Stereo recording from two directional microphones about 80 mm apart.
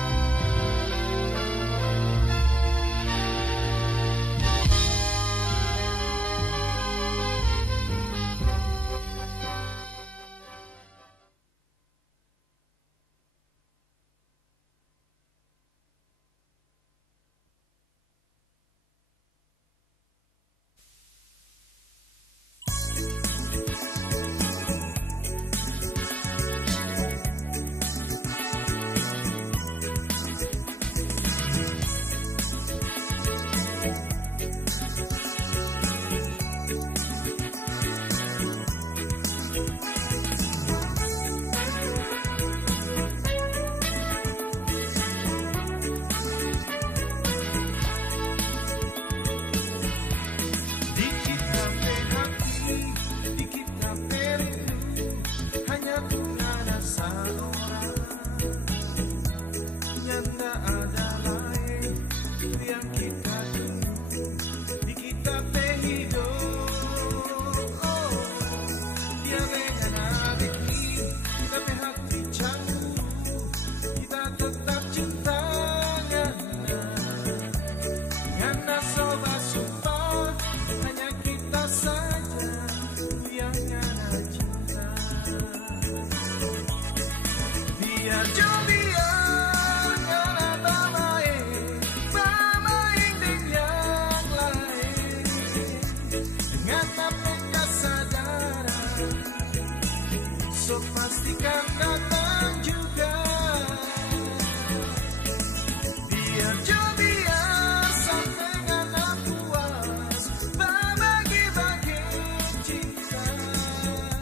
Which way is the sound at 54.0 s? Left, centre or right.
Left.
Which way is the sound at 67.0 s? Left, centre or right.
Left.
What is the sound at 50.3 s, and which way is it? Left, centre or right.
Music, centre.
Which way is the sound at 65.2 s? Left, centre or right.
Left.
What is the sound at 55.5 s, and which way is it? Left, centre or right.
Music, left.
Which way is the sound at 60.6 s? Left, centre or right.
Left.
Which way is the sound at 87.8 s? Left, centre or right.
Left.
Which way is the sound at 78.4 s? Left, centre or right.
Left.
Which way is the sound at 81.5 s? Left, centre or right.
Left.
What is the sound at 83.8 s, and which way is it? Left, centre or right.
Music, left.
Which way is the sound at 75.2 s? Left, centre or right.
Left.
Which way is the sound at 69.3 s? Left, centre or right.
Left.